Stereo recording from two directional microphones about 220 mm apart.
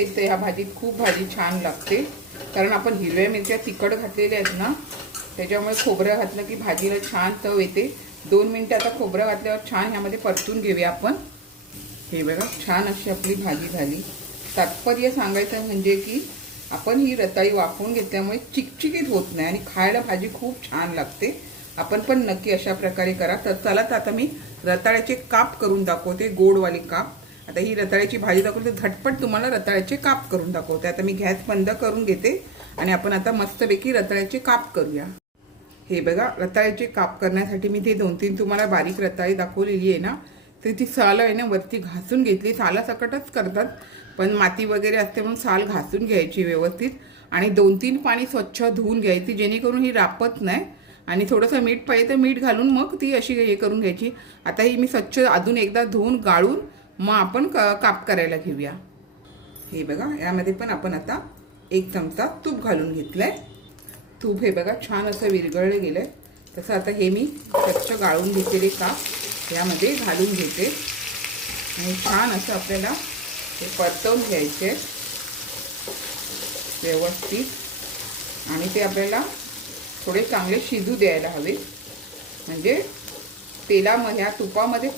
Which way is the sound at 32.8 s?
50° right (ahead or behind).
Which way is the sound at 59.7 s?
50° right (ahead or behind).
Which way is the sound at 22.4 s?
45° right (ahead or behind).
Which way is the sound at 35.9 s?
50° right (ahead or behind).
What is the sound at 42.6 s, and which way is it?
A woman's voice, 50° right (ahead or behind).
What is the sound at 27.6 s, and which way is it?
Speech, 50° right (ahead or behind).